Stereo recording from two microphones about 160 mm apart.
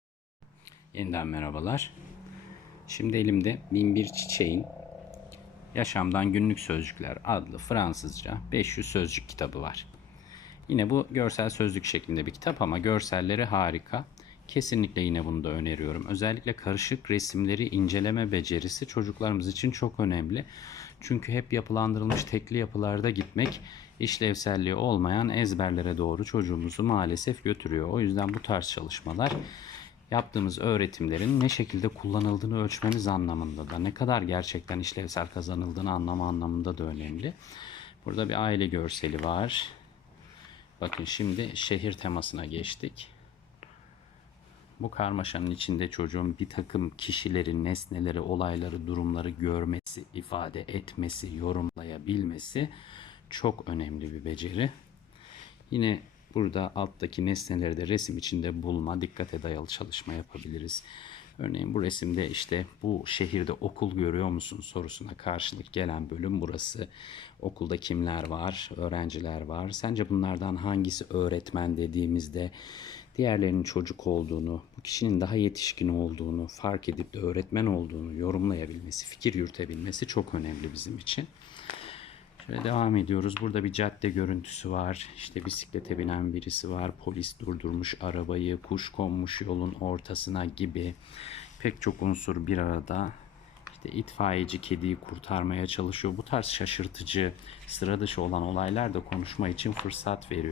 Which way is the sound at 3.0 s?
20° left (ahead or behind).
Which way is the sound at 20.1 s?
25° left (ahead or behind).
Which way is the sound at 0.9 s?
15° left (ahead or behind).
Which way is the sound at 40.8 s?
25° left (ahead or behind).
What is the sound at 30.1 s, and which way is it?
Speech, 25° left (ahead or behind).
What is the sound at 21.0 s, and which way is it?
Speech, 20° left (ahead or behind).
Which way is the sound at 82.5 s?
35° left (ahead or behind).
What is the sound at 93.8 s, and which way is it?
Speech, 40° left (ahead or behind).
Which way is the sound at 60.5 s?
30° left (ahead or behind).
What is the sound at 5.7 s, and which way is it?
Speech, 15° left (ahead or behind).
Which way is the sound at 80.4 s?
35° left (ahead or behind).